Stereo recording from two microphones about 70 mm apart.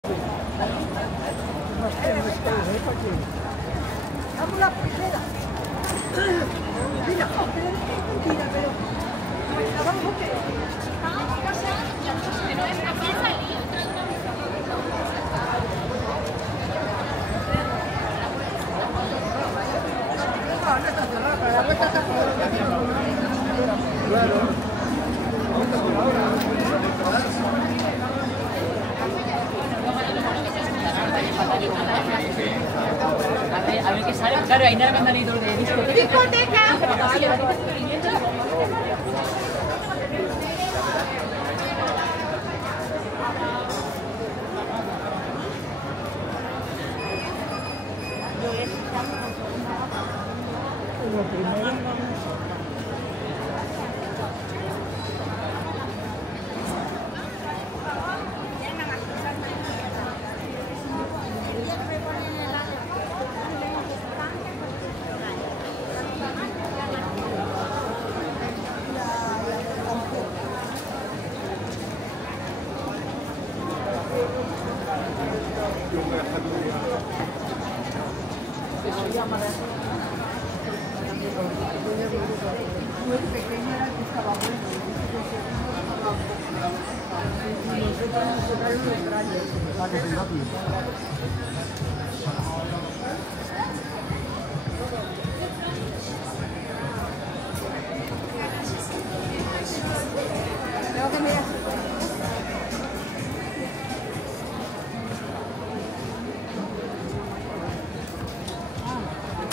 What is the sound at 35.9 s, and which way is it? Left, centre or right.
Speech, right.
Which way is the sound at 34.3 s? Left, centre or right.
Right.